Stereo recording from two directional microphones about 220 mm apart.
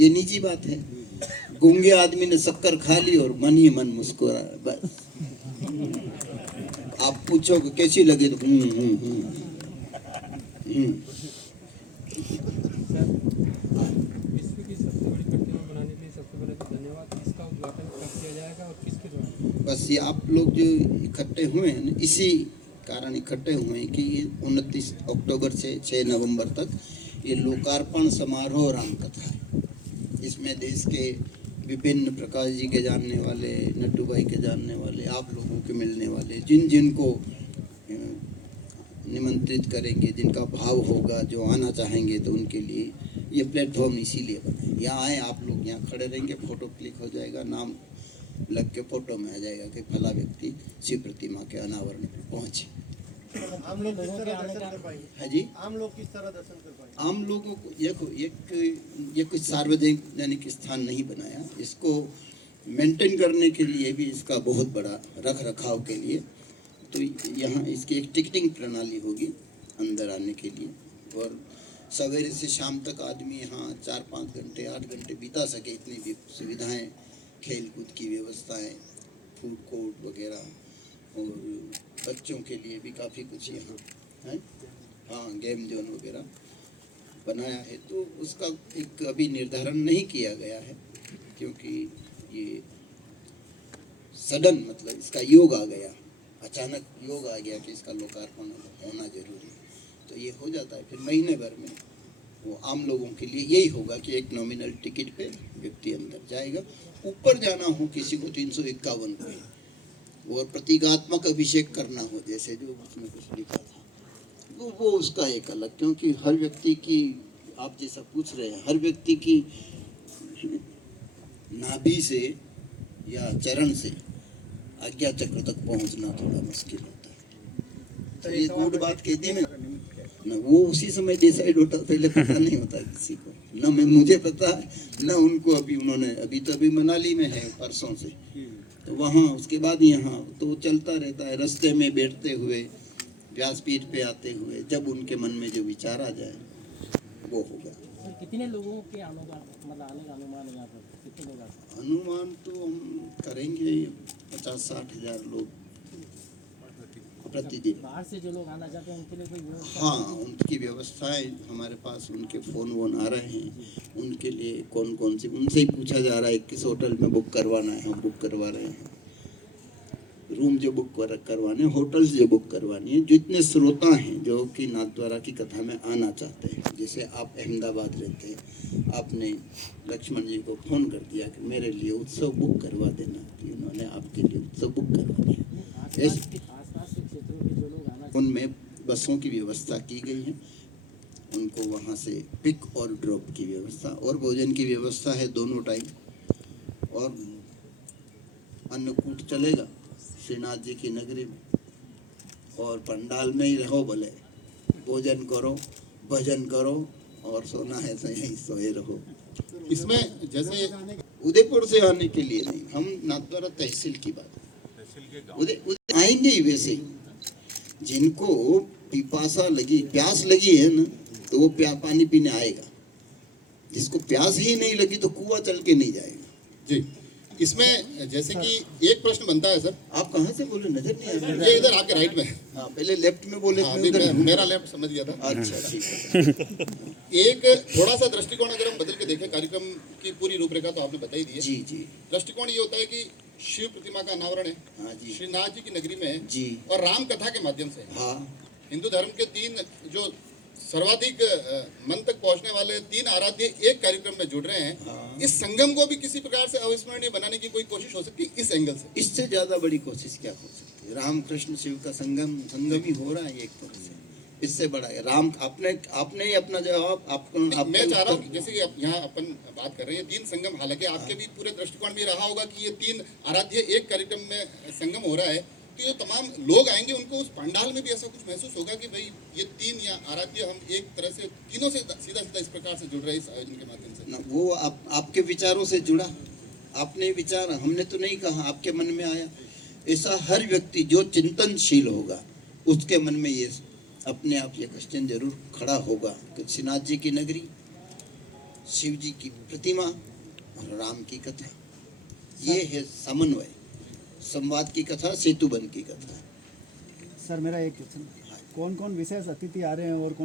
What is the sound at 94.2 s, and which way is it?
A man's voice, 50° left (ahead or behind).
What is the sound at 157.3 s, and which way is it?
A man's voice, 65° left (ahead or behind).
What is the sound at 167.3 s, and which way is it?
Speech, 45° left (ahead or behind).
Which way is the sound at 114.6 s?
25° left (ahead or behind).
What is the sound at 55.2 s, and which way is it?
A man's voice, 50° left (ahead or behind).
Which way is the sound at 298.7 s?
50° left (ahead or behind).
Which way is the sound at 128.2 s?
50° left (ahead or behind).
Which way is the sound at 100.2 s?
50° left (ahead or behind).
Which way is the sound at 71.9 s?
55° left (ahead or behind).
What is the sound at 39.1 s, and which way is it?
Speech, 50° left (ahead or behind).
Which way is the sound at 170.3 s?
55° left (ahead or behind).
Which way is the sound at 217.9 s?
55° left (ahead or behind).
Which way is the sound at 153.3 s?
60° left (ahead or behind).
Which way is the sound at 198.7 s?
60° left (ahead or behind).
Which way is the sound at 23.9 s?
50° left (ahead or behind).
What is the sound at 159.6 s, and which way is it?
A man's voice, 60° left (ahead or behind).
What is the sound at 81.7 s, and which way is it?
Speech, 40° right (ahead or behind).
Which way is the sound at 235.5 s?
40° right (ahead or behind).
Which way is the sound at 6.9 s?
50° left (ahead or behind).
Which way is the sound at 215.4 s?
60° left (ahead or behind).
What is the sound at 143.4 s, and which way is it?
A man's voice, 55° left (ahead or behind).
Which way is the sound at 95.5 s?
50° left (ahead or behind).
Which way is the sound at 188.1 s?
60° left (ahead or behind).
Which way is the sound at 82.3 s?
50° left (ahead or behind).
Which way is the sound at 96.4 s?
50° left (ahead or behind).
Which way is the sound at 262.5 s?
55° left (ahead or behind).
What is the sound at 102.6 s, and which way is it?
A man's voice, 50° left (ahead or behind).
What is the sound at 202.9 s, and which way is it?
Speech, 60° left (ahead or behind).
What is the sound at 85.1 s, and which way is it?
A man's voice, 50° left (ahead or behind).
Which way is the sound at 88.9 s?
50° left (ahead or behind).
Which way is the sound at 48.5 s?
50° left (ahead or behind).